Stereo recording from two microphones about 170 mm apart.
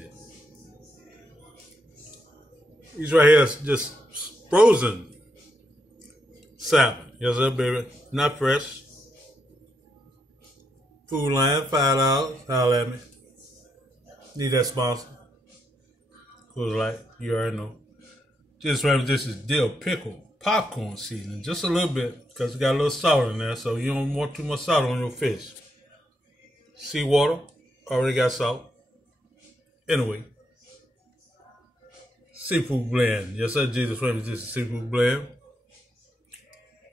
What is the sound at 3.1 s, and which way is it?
Speech, 10° right (ahead or behind).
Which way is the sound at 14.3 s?
20° right (ahead or behind).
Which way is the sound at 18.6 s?
Centre (ahead or behind).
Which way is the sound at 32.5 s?
5° right (ahead or behind).